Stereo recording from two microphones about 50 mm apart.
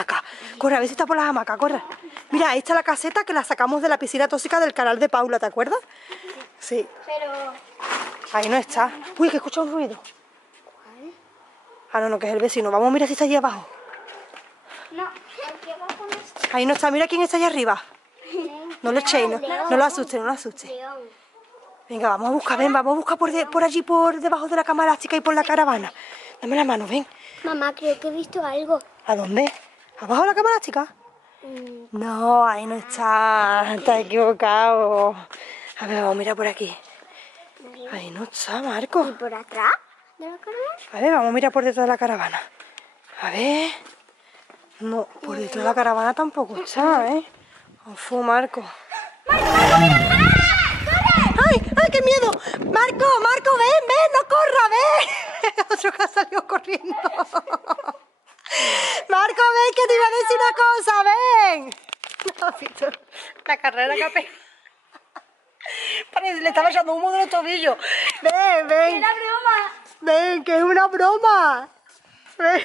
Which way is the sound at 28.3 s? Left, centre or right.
Centre.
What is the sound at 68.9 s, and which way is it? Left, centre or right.
A woman's voice, right.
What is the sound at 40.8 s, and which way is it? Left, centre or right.
Speech, left.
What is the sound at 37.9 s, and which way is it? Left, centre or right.
Speech, left.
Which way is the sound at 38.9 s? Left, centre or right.
Left.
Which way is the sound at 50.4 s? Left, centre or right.
Right.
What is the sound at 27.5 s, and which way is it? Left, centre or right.
A woman's voice, left.